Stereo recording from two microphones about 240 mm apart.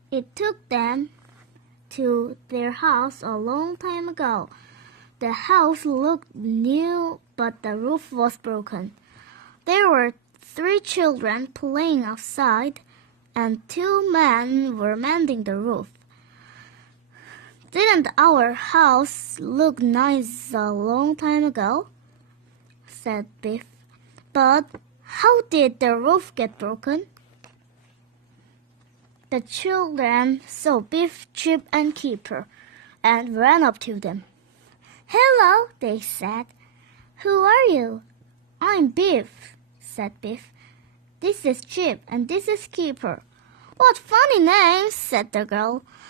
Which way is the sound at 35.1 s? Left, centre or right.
Right.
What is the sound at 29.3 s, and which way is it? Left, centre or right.
A woman's voice, right.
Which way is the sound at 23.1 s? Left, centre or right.
Right.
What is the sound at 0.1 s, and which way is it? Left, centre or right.
Speech, right.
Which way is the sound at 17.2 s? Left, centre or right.
Right.